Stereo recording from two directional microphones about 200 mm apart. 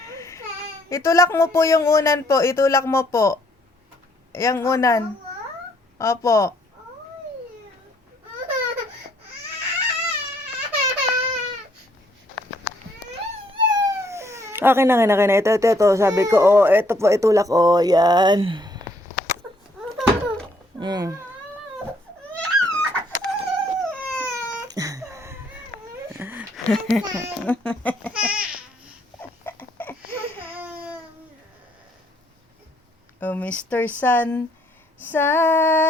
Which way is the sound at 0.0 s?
15° left (ahead or behind).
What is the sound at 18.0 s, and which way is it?
Speech, 20° right (ahead or behind).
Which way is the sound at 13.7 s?
15° right (ahead or behind).